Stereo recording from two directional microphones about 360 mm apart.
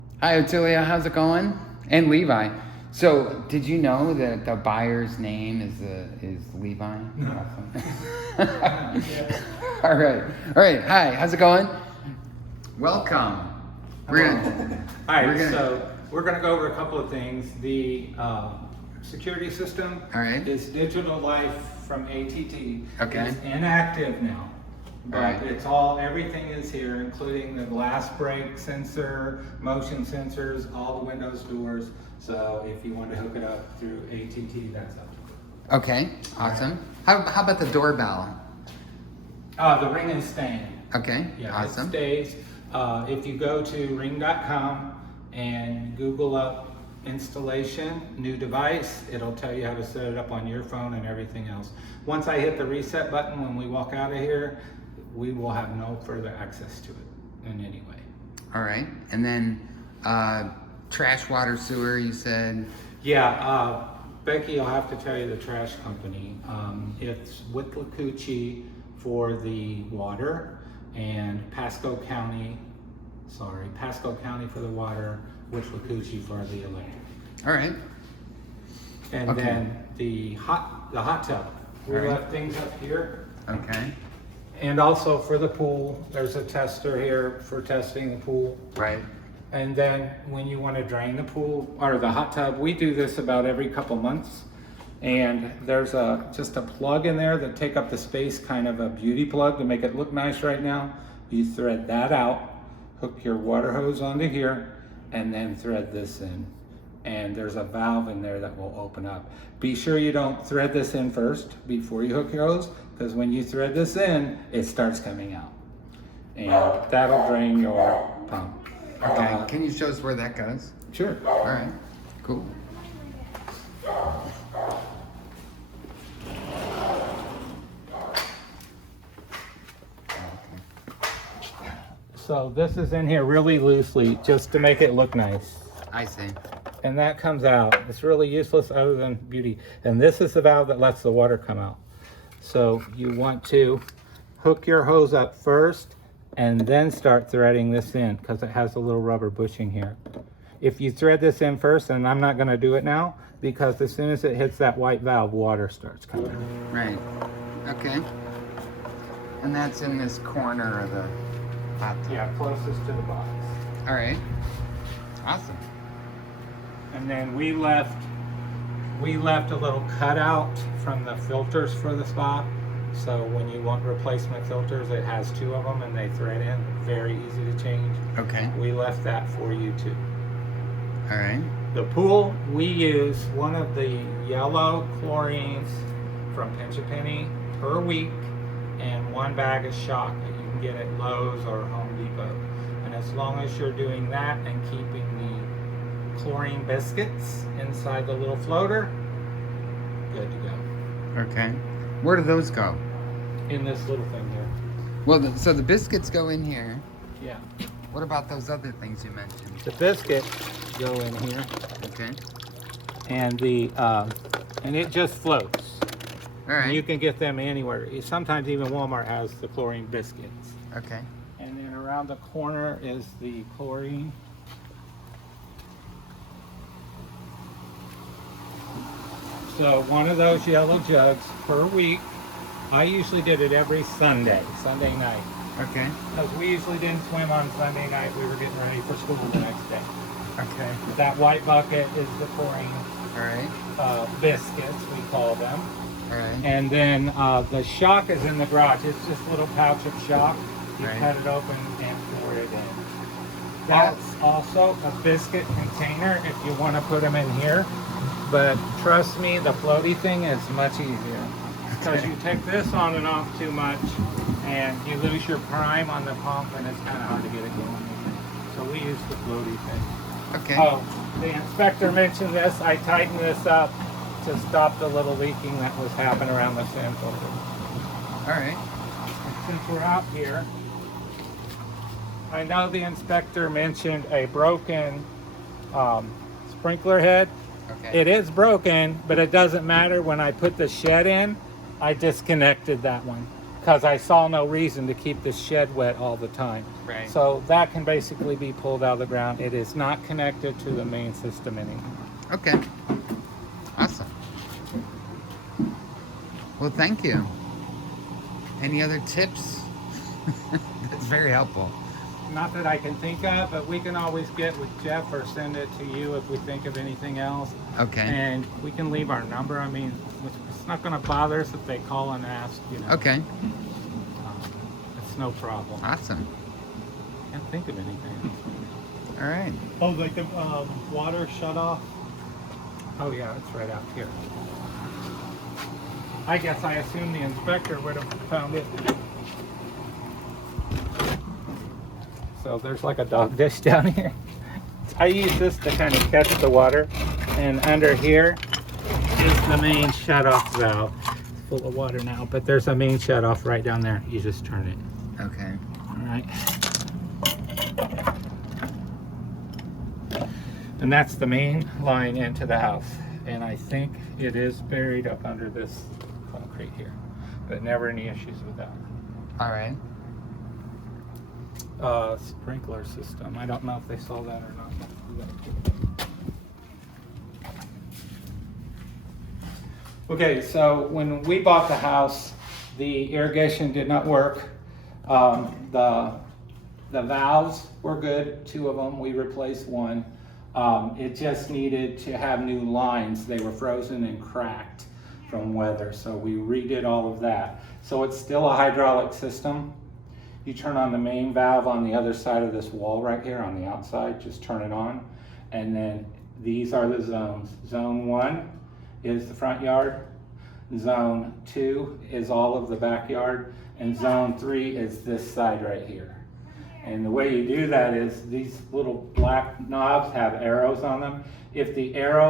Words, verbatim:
Hi, Ottilia. How's it going? And Levi. So, did you know that the buyer's name is uh, is Levi? No. All right. All right. Hi. How's it going? Welcome. We're gonna, Hi. We're gonna, so we're going to go over a couple of things. The uh, security system all right. is Digital Life from A T T. Okay. It's inactive now. But right. it's all, everything is here, including the glass break sensor, motion sensors, all the windows, doors. So if you want to hook it up through A T T, that's up to you. Okay, awesome. Right. How, how about the doorbell? Uh, the Ring is staying. Okay, yeah, awesome. It stays. Uh, if you go to ring dot com and Google up installation, new device, it'll tell you how to set it up on your phone and everything else. Once I hit the reset button when we walk out of here, we will have no further access to it in any way. All right, and then uh, trash, water, sewer, you said? Yeah, uh, Becky, I'll have to tell you the trash company. Um, it's Withlacoochee for the water, and Pasco County, sorry, Pasco County for the water, Withlacoochee for the electric. All right. And okay. then the hot, the hot tub. We right. left things up here. Okay. And also for the pool, there's a tester here for testing the pool. Right. And then when you want to drain the pool or the hot tub, we do this about every couple months. And there's a just a plug in there that take up the space, kind of a beauty plug to make it look nice right now. You thread that out, hook your water hose onto here, and then thread this in. And there's a valve in there that will open up. Be sure you don't thread this in first before you hook your hose, because when you thread this in, it starts coming out. And that'll drain your pump. Okay, uh, can you show us where that goes? Sure. All right, cool. So this is in here really loosely, just to make it look nice. I see. And that comes out. It's really useless other than beauty. And this is the valve that lets the water come out. So you want to hook your hose up first and then start threading this in, because it has a little rubber bushing here. If you thread this in first, and I'm not going to do it now, because as soon as it hits that white valve, water starts coming out. Right. Okay. And that's in this corner of the hot tub. Yeah, closest to the box. All right. Awesome. And then we left we left a little cutout from the filters for the spa. So when you want replacement filters, it has two of them and they thread in. Very easy to change. Okay. We left that for you too. All right. The pool, we use one of the yellow chlorines from Pinch a Penny per week and one bag of shock that you can get at Lowe's or Home Depot. And as long as you're doing that and keeping the chlorine biscuits inside the little floater, good to go. Okay. Where do those go? In this little thing here. Well, the, so the biscuits go in here. Yeah. What about those other things you mentioned? The biscuits go in here. Okay. And the uh, and it just floats. All right. And you can get them anywhere. Sometimes even Walmart has the chlorine biscuits. Okay. And then around the corner is the chlorine. So one of those yellow jugs per week. I usually did it every Sunday, Sunday night. Okay. Because we usually didn't swim on Sunday night. We were getting ready for school the next day. Okay. That white bucket is the pouring All right. uh, biscuits, we call them. All right. And then uh, the shock is in the garage. It's just a little pouch of shock. You right. cut it open and pour it in. That's also a biscuit container if you want to put them in here. But trust me, the floaty thing is much easier. Because you take this on and off too much and you lose your prime on the pump and it's kind of hard to get it going. So we use the floaty thing. Okay. Oh, the inspector mentioned this. I tightened this up to stop the little leaking that was happening around the sand filter. All right. And since we're out here, I know the inspector mentioned a broken um, sprinkler head. Okay. It is broken, but it doesn't matter. When I put the shed in, I disconnected that one because I saw no reason to keep the shed wet all the time. Right. So that can basically be pulled out of the ground. It is not connected to the main system anymore. Okay. Awesome. Well, thank you. Any other tips? That's very helpful. Not that I can think of, but we can always get with Jeff or send it to you if we think of anything else. Okay. And we can leave our number. I mean, it's not going to bother us if they call and ask, you know. Okay. Um, it's no problem. Awesome. Can't think of anything. All right. Oh, like the um, water shut off? Oh, yeah, it's right out here. I guess I assume the inspector would have found it. So there's like a dog dish down here. I use this to kind of catch the water. And under here is the main shutoff valve. It's full of water now, but there's a main shutoff right down there. You just turn it. Okay. All right. And that's the main line into the house. And I think it is buried up under this concrete here. But never any issues with that. All right. Uh, sprinkler system. I don't know if they saw that or not. Okay, so when we bought the house, the irrigation did not work. Um, the the valves were good, two of them. We replaced one. Um, it just needed to have new lines. They were frozen and cracked from weather, so we redid all of that. So it's still a hydraulic system. You turn on the main valve on the other side of this wall right here on the outside, just turn it on. And then these are the zones. Zone one is the front yard. Zone two is all of the backyard. And zone three is this side right here. And the way you do that is these little black knobs have arrows on them. If the arrow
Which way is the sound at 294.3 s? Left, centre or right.
Centre.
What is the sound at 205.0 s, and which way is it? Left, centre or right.
Speech, centre.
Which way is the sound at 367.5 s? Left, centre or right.
Centre.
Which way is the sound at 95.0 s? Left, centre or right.
Centre.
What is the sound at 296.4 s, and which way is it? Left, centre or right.
Speech, centre.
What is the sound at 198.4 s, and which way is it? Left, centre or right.
A man's voice, centre.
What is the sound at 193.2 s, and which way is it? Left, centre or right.
A man's voice, centre.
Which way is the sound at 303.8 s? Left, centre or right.
Centre.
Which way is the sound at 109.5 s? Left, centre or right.
Centre.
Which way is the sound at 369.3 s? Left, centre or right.
Centre.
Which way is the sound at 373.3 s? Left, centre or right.
Centre.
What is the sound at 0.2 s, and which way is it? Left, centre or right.
Speech, centre.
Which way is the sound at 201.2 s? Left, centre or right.
Centre.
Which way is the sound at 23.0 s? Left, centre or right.
Centre.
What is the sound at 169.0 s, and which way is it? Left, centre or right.
Speech, centre.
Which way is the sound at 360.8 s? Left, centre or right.
Centre.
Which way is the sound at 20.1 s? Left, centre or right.
Centre.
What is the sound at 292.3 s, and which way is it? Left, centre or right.
Speech, centre.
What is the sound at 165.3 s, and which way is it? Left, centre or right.
Speech, centre.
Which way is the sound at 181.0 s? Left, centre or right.
Centre.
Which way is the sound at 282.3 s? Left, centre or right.
Centre.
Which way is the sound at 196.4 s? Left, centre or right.
Centre.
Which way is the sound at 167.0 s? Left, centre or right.
Centre.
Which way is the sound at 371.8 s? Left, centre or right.
Centre.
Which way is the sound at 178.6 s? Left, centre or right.
Centre.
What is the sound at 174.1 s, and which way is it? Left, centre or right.
Speech, centre.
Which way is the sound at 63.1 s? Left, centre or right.
Centre.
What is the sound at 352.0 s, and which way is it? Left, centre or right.
Speech, centre.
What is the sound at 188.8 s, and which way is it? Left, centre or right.
A man's voice, centre.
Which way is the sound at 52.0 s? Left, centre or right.
Centre.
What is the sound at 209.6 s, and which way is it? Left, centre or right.
A man's voice, centre.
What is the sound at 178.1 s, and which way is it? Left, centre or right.
Speech, centre.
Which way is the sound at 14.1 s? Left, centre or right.
Centre.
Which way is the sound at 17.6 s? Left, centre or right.
Centre.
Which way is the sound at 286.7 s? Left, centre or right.
Centre.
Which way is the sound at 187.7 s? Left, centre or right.
Centre.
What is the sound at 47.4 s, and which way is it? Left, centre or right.
A man's voice, centre.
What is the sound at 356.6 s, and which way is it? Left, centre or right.
Coin, centre.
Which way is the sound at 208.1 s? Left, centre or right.
Centre.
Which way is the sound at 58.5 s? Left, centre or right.
Centre.